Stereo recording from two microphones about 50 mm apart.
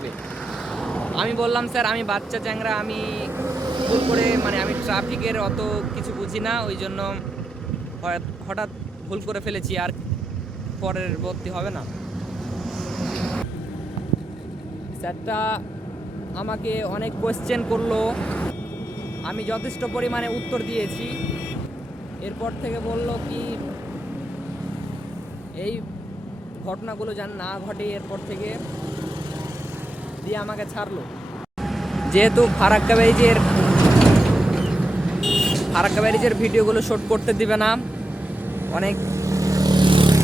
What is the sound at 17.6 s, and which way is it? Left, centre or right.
Speech, centre.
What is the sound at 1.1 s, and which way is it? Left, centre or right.
Speech, centre.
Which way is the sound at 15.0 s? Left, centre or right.
Left.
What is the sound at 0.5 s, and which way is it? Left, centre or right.
Vehicle, centre.